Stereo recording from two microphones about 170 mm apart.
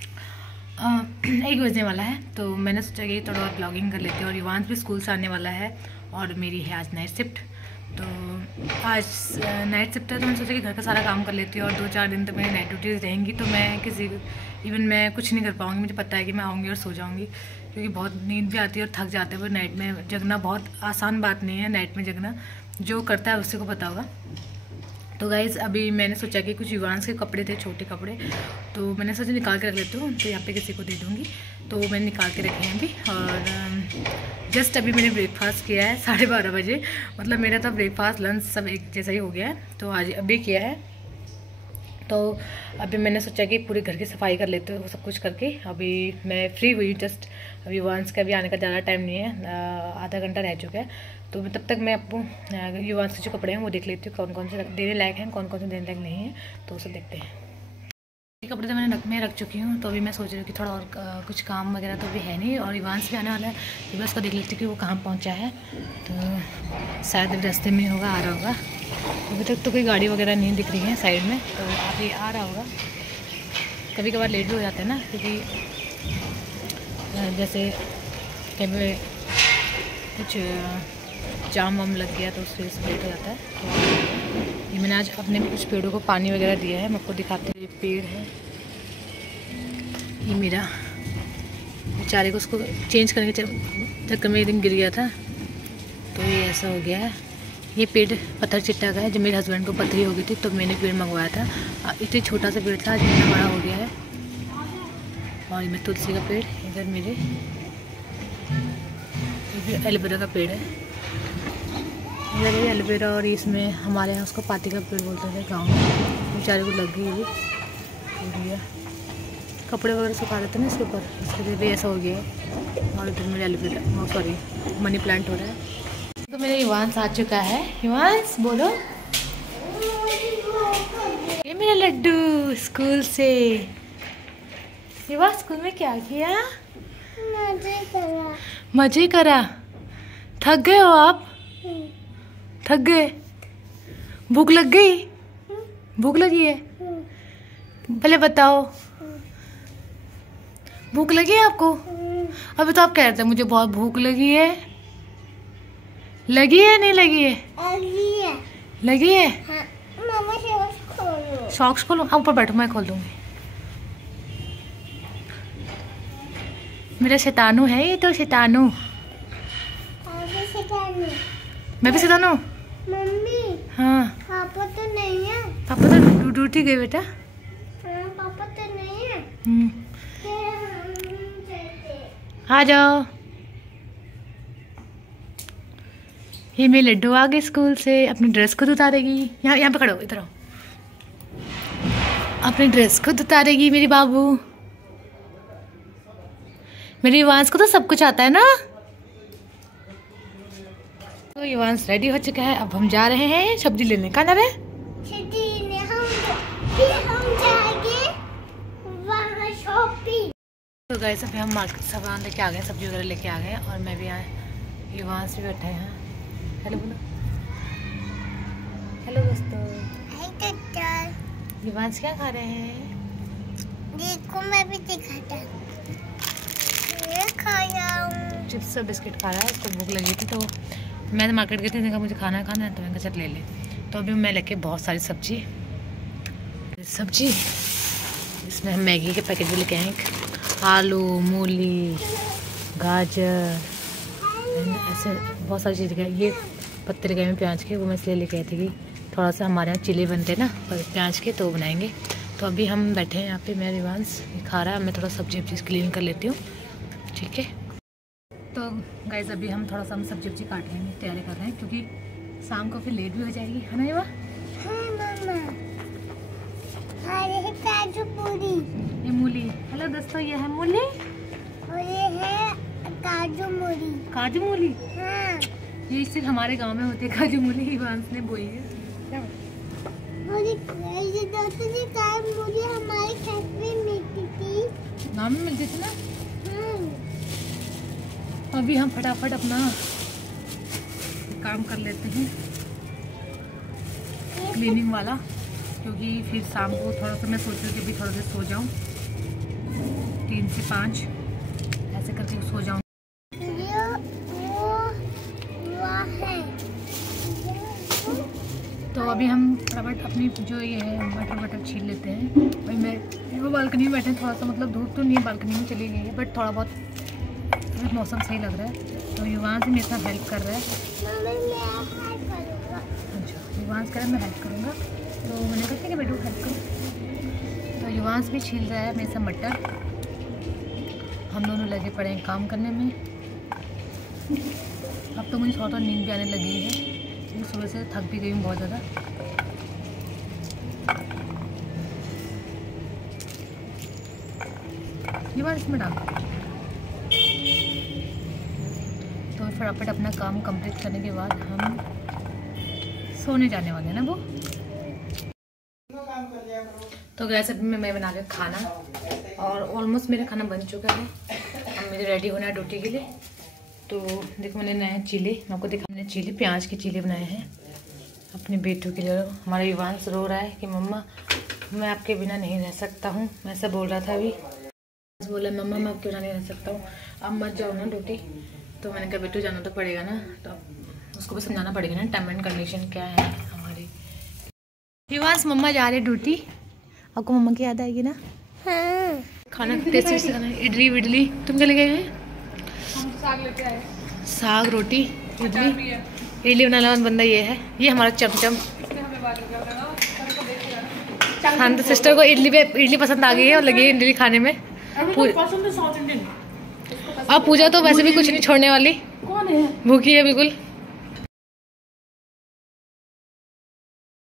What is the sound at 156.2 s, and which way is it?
A woman's voice, 5° left (ahead or behind).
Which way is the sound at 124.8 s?
10° left (ahead or behind).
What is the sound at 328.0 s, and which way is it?
Speech, centre (ahead or behind).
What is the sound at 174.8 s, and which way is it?
Children playing, 25° left (ahead or behind).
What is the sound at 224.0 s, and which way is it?
A child's voice, 15° left (ahead or behind).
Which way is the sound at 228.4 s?
20° right (ahead or behind).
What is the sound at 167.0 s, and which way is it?
A woman's voice, 10° left (ahead or behind).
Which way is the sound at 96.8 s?
10° left (ahead or behind).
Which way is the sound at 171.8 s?
10° left (ahead or behind).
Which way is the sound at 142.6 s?
10° left (ahead or behind).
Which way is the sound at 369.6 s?
10° right (ahead or behind).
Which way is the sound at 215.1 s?
15° right (ahead or behind).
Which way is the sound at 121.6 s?
10° left (ahead or behind).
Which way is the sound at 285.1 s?
20° left (ahead or behind).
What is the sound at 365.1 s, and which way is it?
Speech, 15° left (ahead or behind).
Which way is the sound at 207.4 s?
30° left (ahead or behind).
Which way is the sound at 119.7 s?
10° left (ahead or behind).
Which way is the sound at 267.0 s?
15° left (ahead or behind).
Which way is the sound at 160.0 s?
35° left (ahead or behind).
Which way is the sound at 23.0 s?
10° left (ahead or behind).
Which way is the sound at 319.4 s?
Centre (ahead or behind).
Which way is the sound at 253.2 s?
15° left (ahead or behind).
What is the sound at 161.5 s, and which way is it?
A woman's voice, 15° left (ahead or behind).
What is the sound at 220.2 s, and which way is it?
Child singing, 15° left (ahead or behind).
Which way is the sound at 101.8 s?
15° left (ahead or behind).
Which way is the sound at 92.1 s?
15° left (ahead or behind).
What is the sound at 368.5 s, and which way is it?
Speech, 5° right (ahead or behind).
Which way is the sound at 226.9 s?
5° left (ahead or behind).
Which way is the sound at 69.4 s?
5° left (ahead or behind).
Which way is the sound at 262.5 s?
15° left (ahead or behind).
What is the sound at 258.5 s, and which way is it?
A woman's voice, 5° left (ahead or behind).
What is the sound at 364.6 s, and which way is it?
A woman's voice, 25° left (ahead or behind).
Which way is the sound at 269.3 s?
10° left (ahead or behind).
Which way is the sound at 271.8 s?
15° left (ahead or behind).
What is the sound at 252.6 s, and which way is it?
A woman's voice, 10° left (ahead or behind).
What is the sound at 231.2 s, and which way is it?
A woman's voice, centre (ahead or behind).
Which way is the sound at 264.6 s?
15° left (ahead or behind).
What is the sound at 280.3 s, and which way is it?
A child's voice, 25° left (ahead or behind).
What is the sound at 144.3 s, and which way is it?
A woman's voice, 10° left (ahead or behind).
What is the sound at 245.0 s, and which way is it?
A woman's voice, 5° right (ahead or behind).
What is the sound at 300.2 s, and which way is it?
Speech, 10° left (ahead or behind).